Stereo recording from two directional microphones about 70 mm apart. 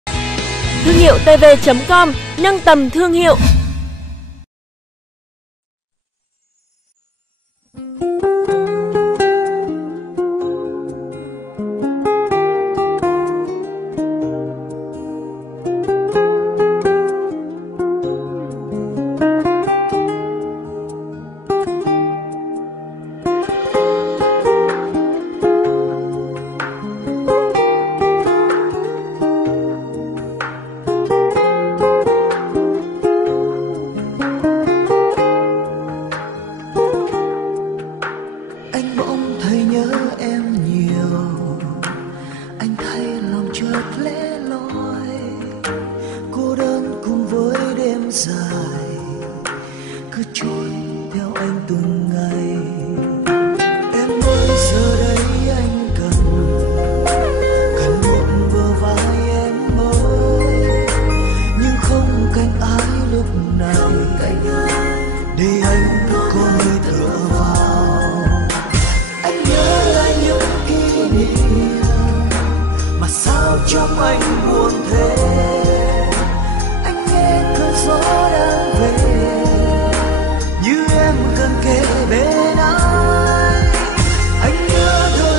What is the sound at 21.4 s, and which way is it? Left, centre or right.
Music, right.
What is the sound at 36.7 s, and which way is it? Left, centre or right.
Music, right.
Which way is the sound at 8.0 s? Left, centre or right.
Right.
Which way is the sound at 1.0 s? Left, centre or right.
Centre.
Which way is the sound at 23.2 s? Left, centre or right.
Right.